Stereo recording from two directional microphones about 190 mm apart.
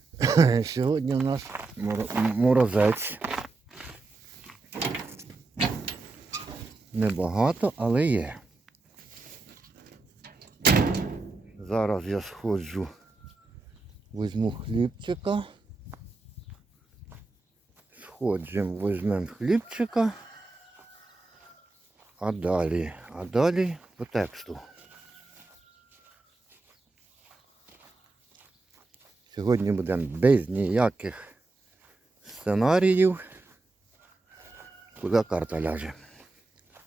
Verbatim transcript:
Сьогодні у нас морозець. Небагато, але є. Зараз я сходжу, візьму хлібчика. Сходжемо, візьмемо хлібчика. А далі, а далі по тексту. Сьогодні будемо без ніяких сценаріїв, куди карта ляже.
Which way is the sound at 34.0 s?
10° right (ahead or behind).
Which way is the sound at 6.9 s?
10° right (ahead or behind).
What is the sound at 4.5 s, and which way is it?
Door, centre (ahead or behind).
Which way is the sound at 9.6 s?
60° right (ahead or behind).